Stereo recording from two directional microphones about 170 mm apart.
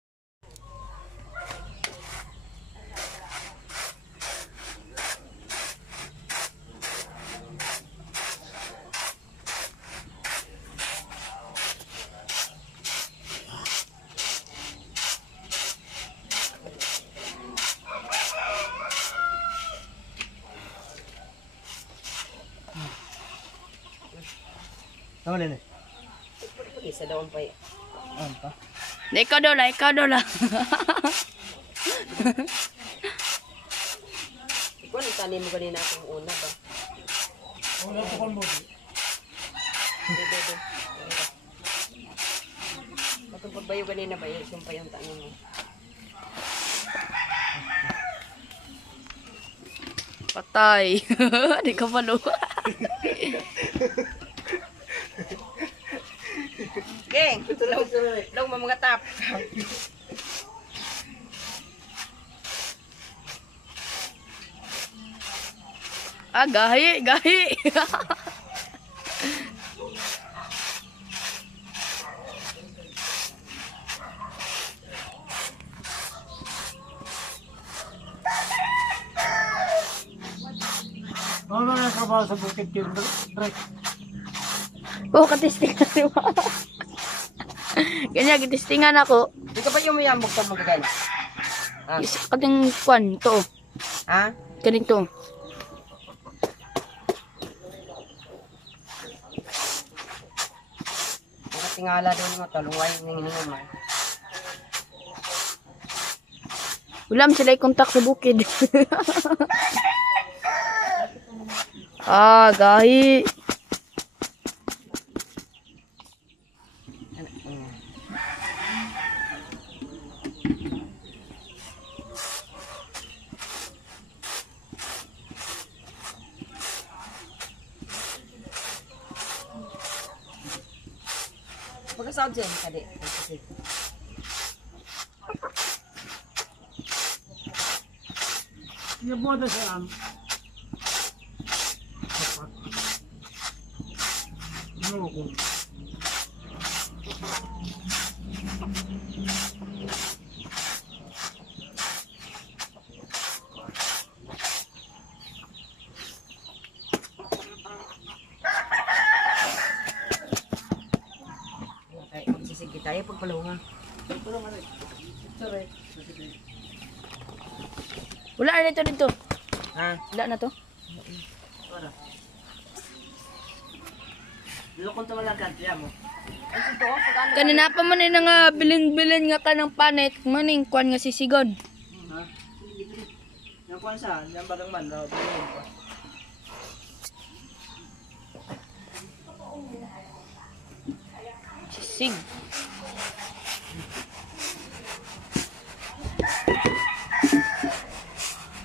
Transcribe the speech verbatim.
Ano na eh? Isa daw pa eh. Ano pa? Ikaw dola, ikaw dola. Ikaw ang tanin mo ganina akong una ba? Wala po kong bobi. Hindi, hindi. Matong pagbayo ganina ba yun? Sumpay ang tanin mo. Patay. Di ka maluwa. Geng, tulog tulog mga tap. Ah, gahi, gahi. Ano na trabaho sa bukid yung break? Oh, katistingan si Mama. Ganyan, katistingan ako. Di ka ba yung mayamog ka magagana? Ah? Kating kwan, to. Ha? Kating to. Nakatingala din mo, talungay ng hiningan mo. Ulam sila i-contact sa bukid. Ah, gahi. Pagka-sound dyan, kadi. Iya mo na siya ang no ko. Tayo pagpalungan. Pagpalungan rin. Sorry. Wala na dito dito. Ha? Wala na to? Wala. Dito kung ito malagad, kaya mo. Kanina pa man na nga bilin-bilin nga ka ng panet, maning kuwan nga sisigon. Ha? Yung kuwan saan? Yung bagang man, bilin pa. Sisig.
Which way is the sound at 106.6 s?
Centre (ahead or behind).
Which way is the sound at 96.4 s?
Centre (ahead or behind).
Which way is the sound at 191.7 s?
10° left (ahead or behind).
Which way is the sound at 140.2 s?
Centre (ahead or behind).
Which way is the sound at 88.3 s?
5° left (ahead or behind).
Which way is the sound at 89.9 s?
25° left (ahead or behind).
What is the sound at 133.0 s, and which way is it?
Snake, centre (ahead or behind).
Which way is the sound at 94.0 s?
20° left (ahead or behind).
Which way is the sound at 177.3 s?
5° left (ahead or behind).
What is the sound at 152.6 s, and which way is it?
Snake, 5° right (ahead or behind).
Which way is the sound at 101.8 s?
20° left (ahead or behind).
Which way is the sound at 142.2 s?
Centre (ahead or behind).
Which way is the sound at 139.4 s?
5° right (ahead or behind).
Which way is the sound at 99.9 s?
Centre (ahead or behind).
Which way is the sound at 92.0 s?
Centre (ahead or behind).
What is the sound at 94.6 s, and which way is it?
Speech, centre (ahead or behind).